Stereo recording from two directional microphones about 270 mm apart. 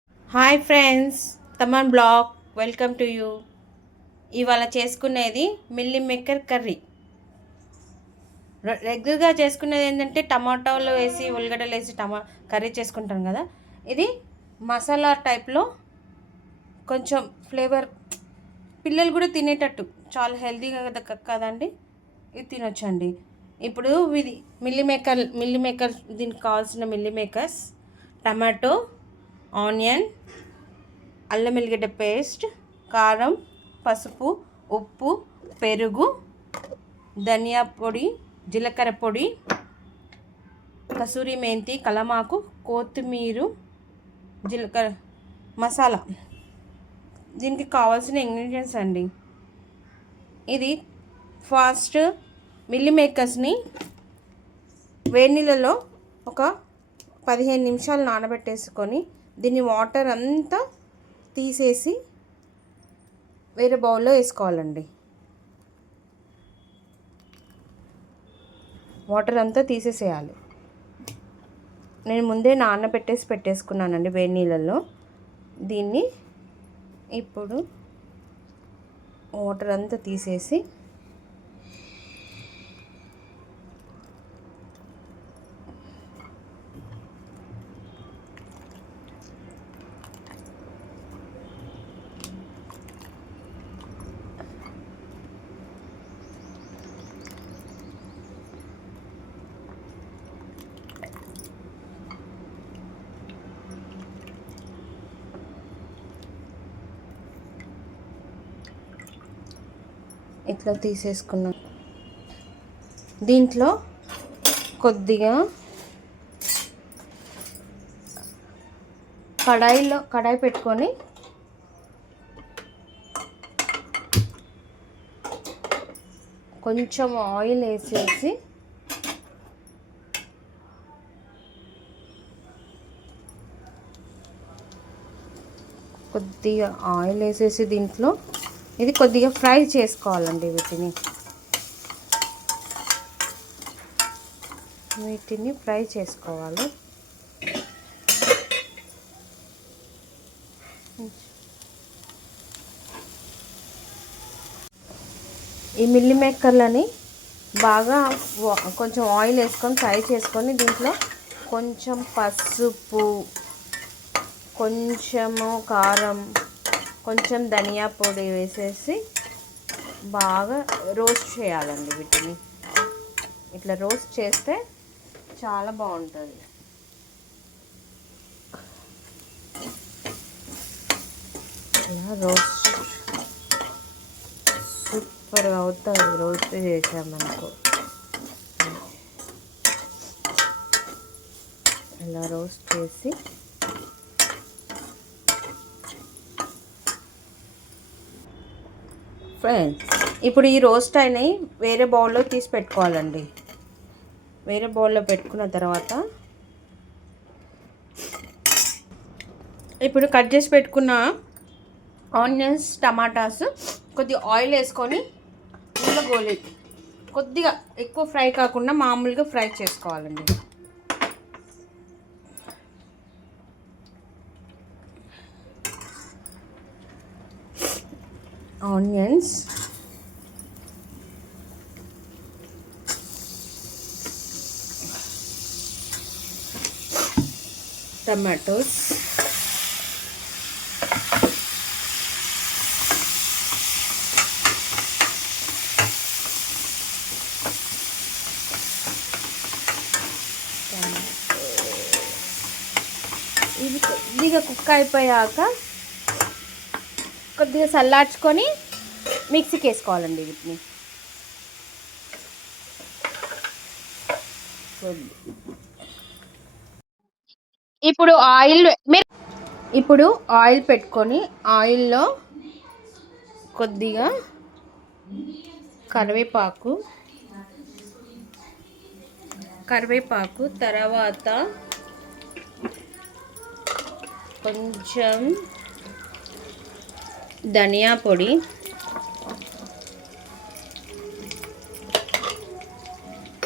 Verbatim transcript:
Hi friends, Thaman blog welcome to you. ఇవాళ చేసుకునేది meal maker curry. రెగ్యులర్గా చేసుకునేది ఏంటంటే టమాటోలు వేసి ఉల్లిగడ్డలు వేసి టమా కర్రీ చేసుకుంటాం కదా. ఇది మసాలా టైప్లో కొంచెం ఫ్లేవర్, పిల్లలు కూడా తినేటట్టు చాలా హెల్తీగా కదా కదండి, ఇది తినొచ్చండి. ఇప్పుడు ఇది మిల్లీ మేకర్ మిల్లీ మేకర్ దీనికి కావాల్సిన మిల్లీ మేకర్స్ టమాటో, ఆనియన్, అల్లం వెల్లిగడ్డ పేస్ట్, కారం, పసుపు, ఉప్పు, పెరుగు, ధనియా పొడి, జీలకర్ర పొడి, కసూరి మెంతి, కలమాకు, కొత్తిమీర, జీలకర్ర మసాలా. దీనికి కావాల్సిన ఇంగ్రీడియంట్స్ అండి. ఇది ఫాస్ట్ మిల్లీ మేకర్స్ని వేడి నీళ్ళలో ఒక పదిహేను నిమిషాలు నానబెట్టేసుకొని దీన్ని వాటర్ అంతా తీసేసి వేరే బౌల్లో వేసుకోవాలండి. వాటర్ అంతా తీసేసేయాలి. నేను ముందే నానబెట్టేసి పెట్టేసుకున్నానండి వేడి నీళ్ళల్లో. దీన్ని ఇప్పుడు వాటర్ అంతా తీసేసి ఇట్లా తీసేసుకున్నాం. దీంట్లో కొద్దిగా కడాయిలో కడాయి పెట్టుకొని కొంచెం ఆయిల్ వేసేసి కొద్దిగా ఆయిల్ వేసేసి దీంట్లో ఇది కొద్దిగా ఫ్రై చేసుకోవాలండి. వీటిని వీటిని ఫ్రై చేసుకోవాలి. ఈ మిల్లీ మేకర్లని బాగా కొంచెం ఆయిల్ వేసుకొని ఫ్రై చేసుకొని దీంట్లో కొంచెం పసుపు, కొంచెము కారం, కొంచెం ధనియా పొడి వేసేసి బాగా రోస్ట్ చేయాలండి. వీటిని ఇట్లా రోస్ట్ చేస్తే చాలా బాగుంటుంది. ఇలా రోస్ట్ సూపర్గా అవుతుంది. రోస్ట్ చేసామనుకో, ఇలా రోస్ట్ చేసి ఫ్రెండ్స్ ఇప్పుడు ఈ రోస్ట్ అయినవి వేరే బౌల్లో తీసి పెట్టుకోవాలండి. వేరే బౌల్లో పెట్టుకున్న తర్వాత ఇప్పుడు కట్ చేసి పెట్టుకున్న ఆనియన్స్, టమాటాస్ కొద్దిగా ఆయిల్ వేసుకొని ఇందులో గోలి కొద్దిగా ఎక్కువ ఫ్రై కాకుండా మామూలుగా ఫ్రై చేసుకోవాలండి. ఆనియన్స్ టమాటోస్ ఇవి కొద్దిగా కుక్ అయిపోయాక కొద్దిగా చల్లార్చుకొని మిక్సీకి వేసుకోవాలండి. వీటిని ఇప్పుడు ఆయిల్ ఇప్పుడు ఆయిల్ పెట్టుకొని ఆయిల్లో కొద్దిగా కరివేపాకు కరివేపాకు తర్వాత కొంచెం ధనియా పొడి,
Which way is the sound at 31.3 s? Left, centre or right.
Centre.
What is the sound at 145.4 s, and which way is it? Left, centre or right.
Speech, centre.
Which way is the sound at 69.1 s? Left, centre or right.
Centre.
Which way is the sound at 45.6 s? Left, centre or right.
Centre.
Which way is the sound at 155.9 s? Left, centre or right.
Centre.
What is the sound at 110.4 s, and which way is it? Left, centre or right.
A woman's voice, centre.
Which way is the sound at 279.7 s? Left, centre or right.
Right.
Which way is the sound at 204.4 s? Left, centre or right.
Centre.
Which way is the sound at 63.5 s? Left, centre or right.
Centre.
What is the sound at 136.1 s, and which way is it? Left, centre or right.
Speech, centre.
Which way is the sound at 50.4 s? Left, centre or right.
Centre.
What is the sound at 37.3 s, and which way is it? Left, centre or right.
A woman's voice, centre.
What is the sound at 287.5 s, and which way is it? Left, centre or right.
Speech, right.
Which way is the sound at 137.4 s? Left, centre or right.
Centre.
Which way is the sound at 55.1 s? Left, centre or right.
Centre.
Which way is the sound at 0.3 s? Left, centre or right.
Centre.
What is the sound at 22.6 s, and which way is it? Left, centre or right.
A woman's voice, centre.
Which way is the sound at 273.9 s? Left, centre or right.
Centre.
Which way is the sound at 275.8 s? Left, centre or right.
Centre.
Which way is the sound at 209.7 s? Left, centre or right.
Centre.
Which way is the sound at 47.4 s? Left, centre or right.
Centre.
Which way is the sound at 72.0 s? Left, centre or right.
Centre.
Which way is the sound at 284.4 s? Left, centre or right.
Right.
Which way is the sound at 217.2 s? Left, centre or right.
Centre.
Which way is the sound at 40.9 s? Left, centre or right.
Centre.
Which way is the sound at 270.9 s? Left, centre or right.
Centre.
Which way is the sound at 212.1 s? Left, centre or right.
Centre.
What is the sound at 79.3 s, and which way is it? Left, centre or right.
A woman's voice, centre.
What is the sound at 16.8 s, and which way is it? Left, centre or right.
A woman's voice, centre.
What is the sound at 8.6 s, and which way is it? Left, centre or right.
A woman's voice, centre.